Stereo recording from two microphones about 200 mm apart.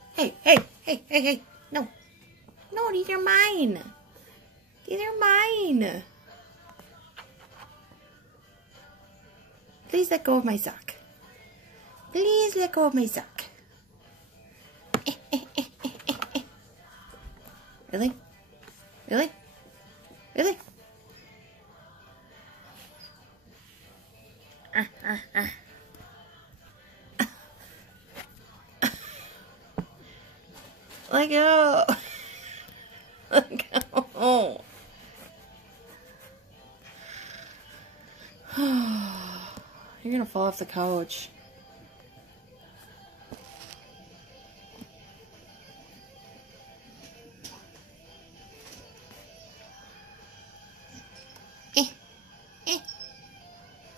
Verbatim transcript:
Hey, hey, hey, hey, hey. No. No, these are mine. These are mine. Please let go of my sock. Please let go of my sock. Eh, eh, eh, eh, eh, eh. Really? Really? Really? Uh, uh, uh. Let go. Let go. You're gonna fall off the couch.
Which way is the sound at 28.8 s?
35° right (ahead or behind).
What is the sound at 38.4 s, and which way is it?
Gasp, 35° right (ahead or behind).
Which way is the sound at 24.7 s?
40° right (ahead or behind).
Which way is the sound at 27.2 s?
40° right (ahead or behind).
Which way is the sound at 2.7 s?
45° right (ahead or behind).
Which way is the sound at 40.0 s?
35° right (ahead or behind).